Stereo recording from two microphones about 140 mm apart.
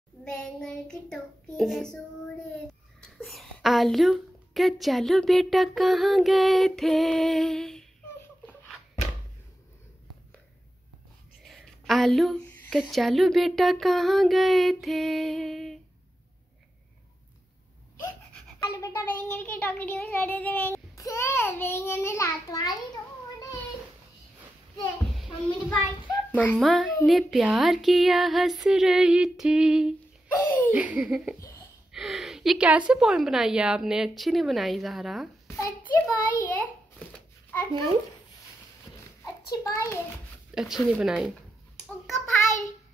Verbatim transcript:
बैंगन की टोकरी आलू का चलो बेटा कहाँ गए थे, आलू का चलो बेटा कहाँ गए थे। आलू बेटा बैंगन की टोकरी में सड़े थे, बैंगन ने लात मारी तो मम्मी ने बात मम्मा ने प्यार किया हंस रही थी। ये कैसे पोएम बनाई है आपने? अच्छी नहीं बनाई ज़हरा। अच्छी बाई है, अच्छी बाई है, अच्छी नहीं बनाई।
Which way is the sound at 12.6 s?
Centre (ahead or behind).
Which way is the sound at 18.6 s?
20° left (ahead or behind).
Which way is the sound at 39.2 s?
25° left (ahead or behind).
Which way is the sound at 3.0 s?
5° left (ahead or behind).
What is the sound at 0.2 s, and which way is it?
A woman's voice, 5° left (ahead or behind).